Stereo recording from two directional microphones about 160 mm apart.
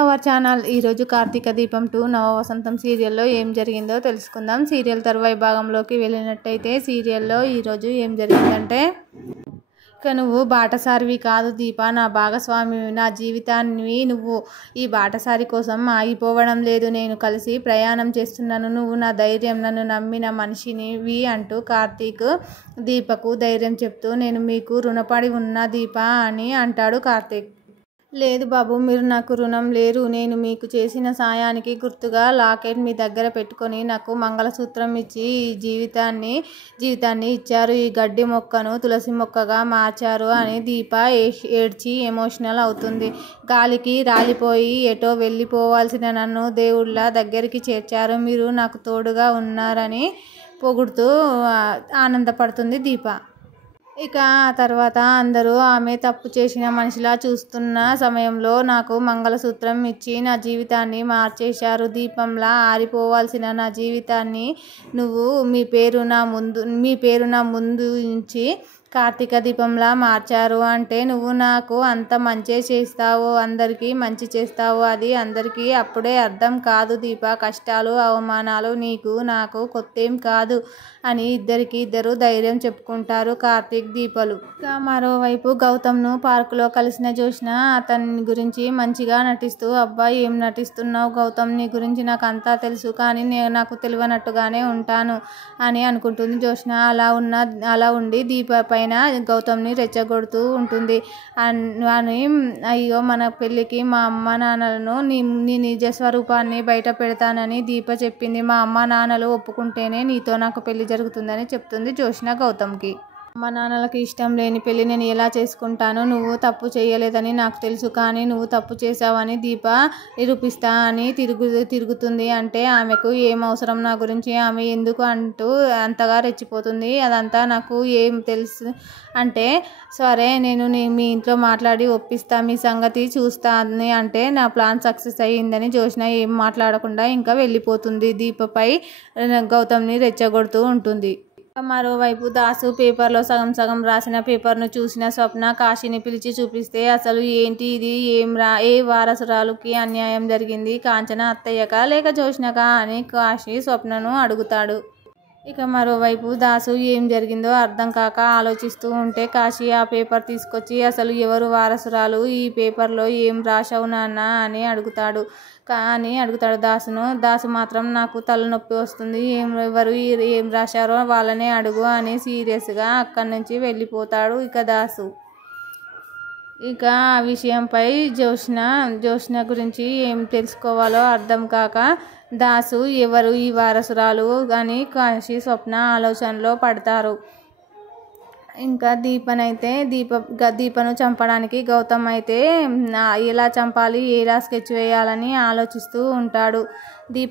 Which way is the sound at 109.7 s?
30° right (ahead or behind).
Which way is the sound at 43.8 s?
30° right (ahead or behind).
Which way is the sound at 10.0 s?
35° right (ahead or behind).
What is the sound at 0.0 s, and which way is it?
A woman's voice, 35° right (ahead or behind).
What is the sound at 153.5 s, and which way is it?
Speech, 30° right (ahead or behind).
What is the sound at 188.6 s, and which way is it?
A woman's voice, 25° right (ahead or behind).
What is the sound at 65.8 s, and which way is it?
A woman's voice, 30° right (ahead or behind).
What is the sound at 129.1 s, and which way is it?
Speech, 35° right (ahead or behind).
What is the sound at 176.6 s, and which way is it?
A woman's voice, 30° right (ahead or behind).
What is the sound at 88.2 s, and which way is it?
Speech, 30° right (ahead or behind).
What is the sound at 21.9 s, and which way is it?
A woman's voice, 30° right (ahead or behind).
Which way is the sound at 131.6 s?
40° right (ahead or behind).